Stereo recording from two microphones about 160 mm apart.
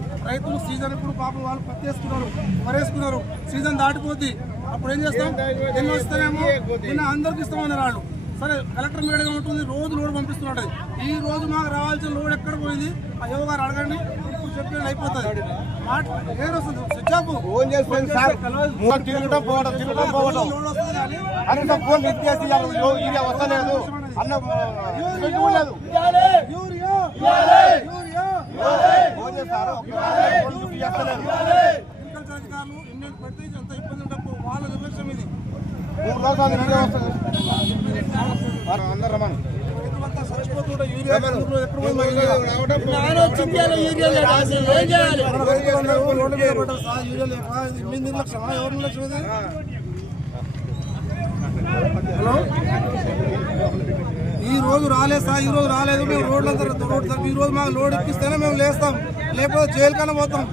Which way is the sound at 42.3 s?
90° left.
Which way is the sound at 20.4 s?
20° right (ahead or behind).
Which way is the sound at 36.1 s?
20° left (ahead or behind).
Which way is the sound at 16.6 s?
Centre (ahead or behind).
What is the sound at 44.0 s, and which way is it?
Speech, 50° left (ahead or behind).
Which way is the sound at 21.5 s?
15° left (ahead or behind).